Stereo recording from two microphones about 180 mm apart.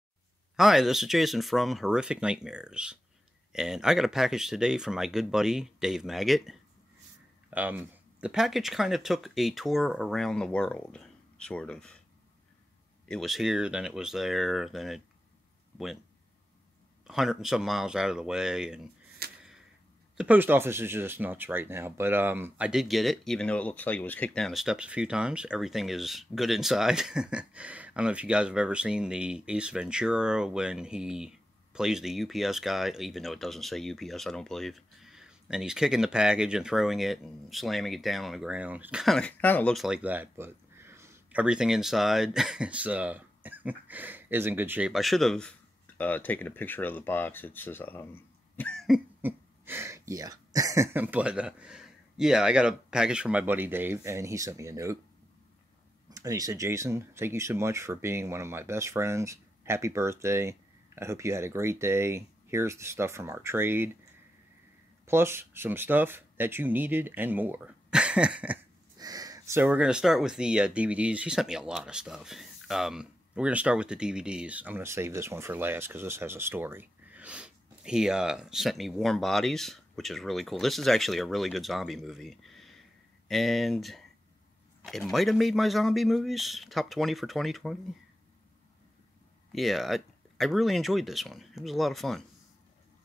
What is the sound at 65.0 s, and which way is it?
Speech, 15° right (ahead or behind).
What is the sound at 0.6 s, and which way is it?
Speech, centre (ahead or behind).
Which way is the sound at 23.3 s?
5° left (ahead or behind).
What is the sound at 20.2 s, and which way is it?
Speech, 10° right (ahead or behind).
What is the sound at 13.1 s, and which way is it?
Speech, centre (ahead or behind).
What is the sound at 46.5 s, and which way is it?
Speech, 10° left (ahead or behind).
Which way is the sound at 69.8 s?
5° right (ahead or behind).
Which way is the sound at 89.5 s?
Centre (ahead or behind).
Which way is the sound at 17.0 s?
5° right (ahead or behind).